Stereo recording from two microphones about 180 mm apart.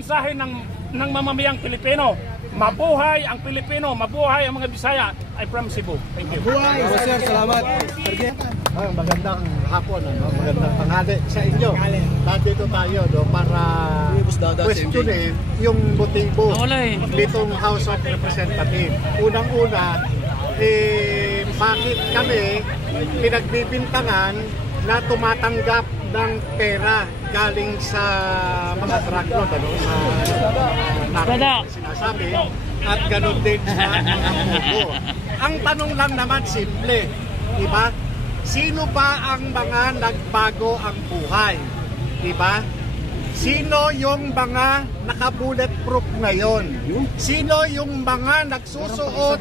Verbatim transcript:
Mensahe ng, ng mamamayang Pilipino, mabuhay ang Pilipino, mabuhay ang mga Bisaya. I from Cebu. Thank you. Mabuhay, oh, sir. Salamat. Ah, magandang hapon, ano? Magandang tanghali sa inyo. Nandito tayo do, para questionin yung motibo ditong House of Representatives. Unang-una, eh, bakit kami pinagbibintangan na tumatanggap ng pera galing sa mga drug lord, ano, sa narko sinasabi, at ganun din sa mga mugo. Ang tanong lang naman simple, diba? Sino ba ang mga nagbago ang buhay? Diba? Sino yung mga naka-bulletproof ngayon? Sino yung mga nagsusuot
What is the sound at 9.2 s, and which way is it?
Speech, 25° right (ahead or behind).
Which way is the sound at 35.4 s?
10° right (ahead or behind).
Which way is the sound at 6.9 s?
40° left (ahead or behind).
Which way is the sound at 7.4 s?
55° right (ahead or behind).